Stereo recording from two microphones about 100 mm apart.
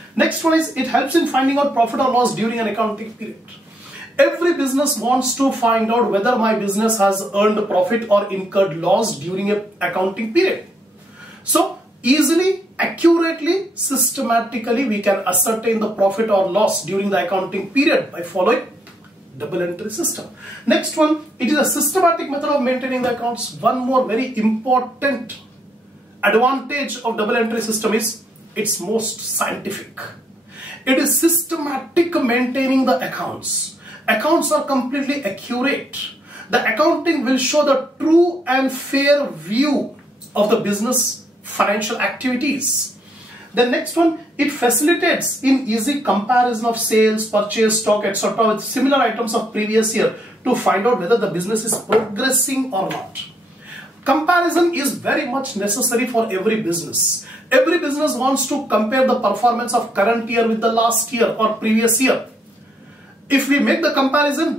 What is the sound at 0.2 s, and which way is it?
Speech, 15° right (ahead or behind).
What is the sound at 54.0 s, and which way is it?
Speech, 15° right (ahead or behind).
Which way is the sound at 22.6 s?
10° right (ahead or behind).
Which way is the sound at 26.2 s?
15° right (ahead or behind).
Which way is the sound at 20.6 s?
15° right (ahead or behind).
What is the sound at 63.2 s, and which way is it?
Speech, 15° right (ahead or behind).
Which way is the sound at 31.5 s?
15° right (ahead or behind).